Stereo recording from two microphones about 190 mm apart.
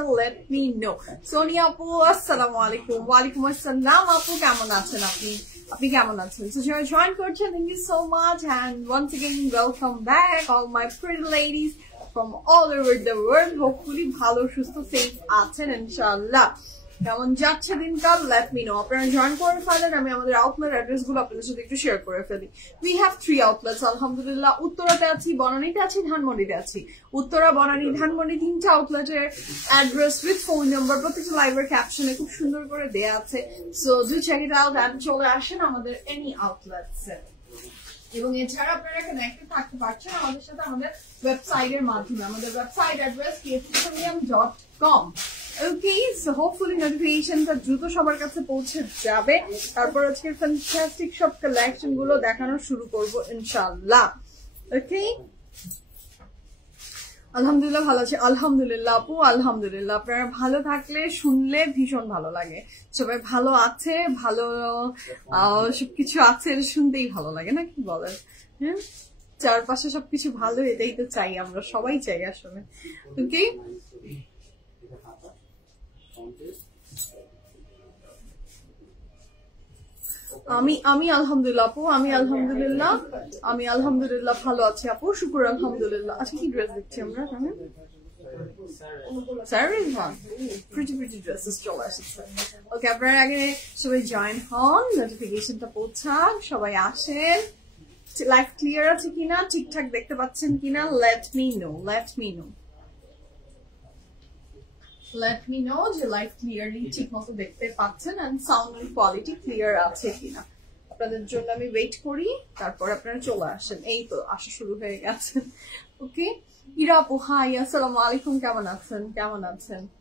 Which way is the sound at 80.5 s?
15° right (ahead or behind).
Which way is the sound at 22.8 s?
15° right (ahead or behind).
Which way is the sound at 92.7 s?
15° right (ahead or behind).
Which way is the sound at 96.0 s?
15° right (ahead or behind).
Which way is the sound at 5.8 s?
15° right (ahead or behind).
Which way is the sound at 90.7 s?
10° right (ahead or behind).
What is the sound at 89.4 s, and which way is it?
A man's voice, 15° right (ahead or behind).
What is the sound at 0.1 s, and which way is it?
A woman's voice, 15° right (ahead or behind).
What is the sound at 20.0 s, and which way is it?
Speech, 15° right (ahead or behind).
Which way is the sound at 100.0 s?
10° right (ahead or behind).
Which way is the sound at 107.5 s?
15° right (ahead or behind).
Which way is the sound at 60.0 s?
10° right (ahead or behind).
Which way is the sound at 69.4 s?
15° right (ahead or behind).